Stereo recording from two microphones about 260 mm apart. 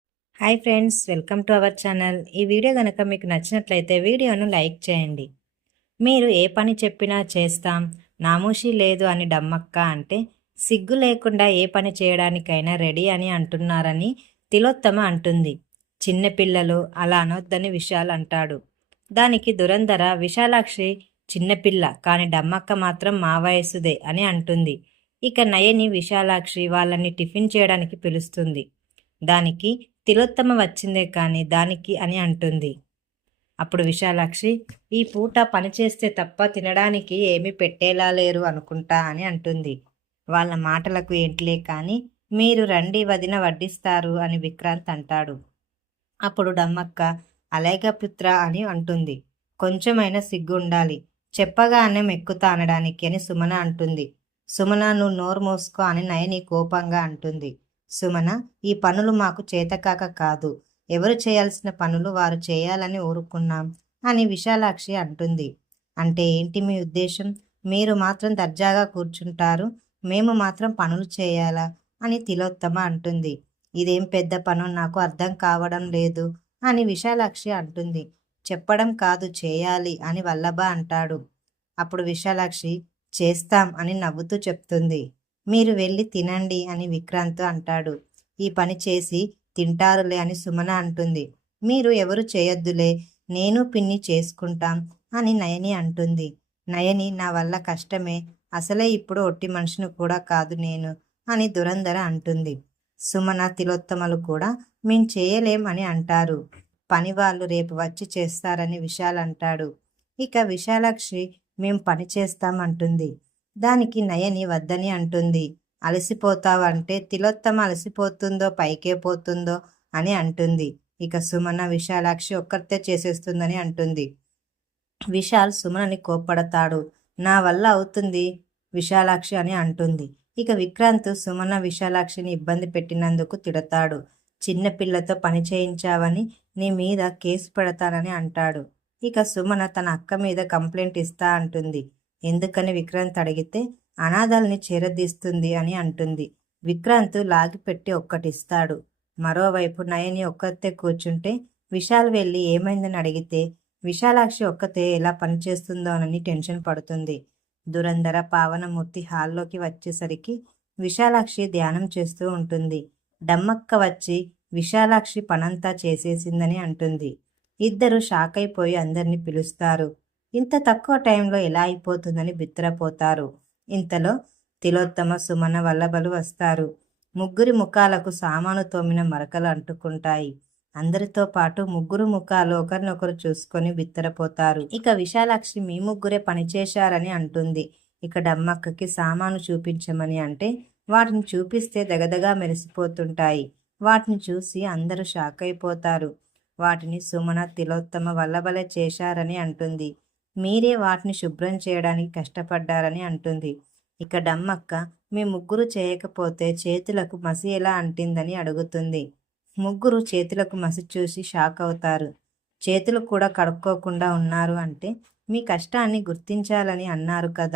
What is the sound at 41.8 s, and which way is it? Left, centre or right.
A woman's voice, centre.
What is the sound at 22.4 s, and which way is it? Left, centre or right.
Speech, centre.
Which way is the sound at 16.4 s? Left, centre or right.
Centre.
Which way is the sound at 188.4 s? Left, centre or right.
Centre.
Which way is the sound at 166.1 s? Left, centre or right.
Centre.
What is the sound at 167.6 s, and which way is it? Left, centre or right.
A woman's voice, centre.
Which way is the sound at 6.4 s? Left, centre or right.
Centre.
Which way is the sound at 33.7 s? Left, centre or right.
Centre.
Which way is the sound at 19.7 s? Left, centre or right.
Centre.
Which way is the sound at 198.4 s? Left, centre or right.
Centre.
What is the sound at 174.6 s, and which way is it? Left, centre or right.
Speech, centre.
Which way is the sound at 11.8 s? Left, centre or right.
Centre.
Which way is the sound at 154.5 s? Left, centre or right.
Centre.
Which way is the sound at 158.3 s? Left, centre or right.
Centre.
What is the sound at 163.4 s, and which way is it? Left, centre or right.
A woman's voice, centre.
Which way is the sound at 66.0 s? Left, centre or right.
Centre.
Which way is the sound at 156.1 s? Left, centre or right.
Centre.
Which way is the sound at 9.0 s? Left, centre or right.
Centre.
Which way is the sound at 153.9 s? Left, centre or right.
Centre.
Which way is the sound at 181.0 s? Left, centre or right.
Centre.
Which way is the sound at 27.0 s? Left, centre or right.
Right.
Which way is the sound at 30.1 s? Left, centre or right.
Centre.